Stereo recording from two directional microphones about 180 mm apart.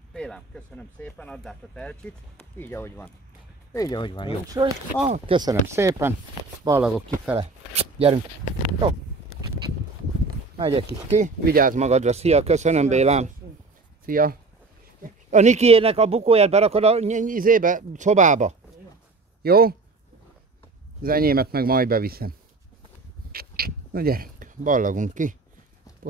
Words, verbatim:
Bélám, köszönöm szépen, add át a telcsit, így ahogy van. Így ahogy van, jó. Ah, köszönöm szépen, ballagok kifele. Gyerünk. Jó. Megyek itt ki, vigyázz magadra, szia, köszönöm Bélám. Szia. A Nikiének a bukóját berakod a izébe, szobába. Jó? Az enyémet meg majd beviszem. Na gyerünk, ballagunk ki.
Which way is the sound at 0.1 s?
5° left (ahead or behind).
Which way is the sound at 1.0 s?
5° left (ahead or behind).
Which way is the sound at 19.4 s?
60° right (ahead or behind).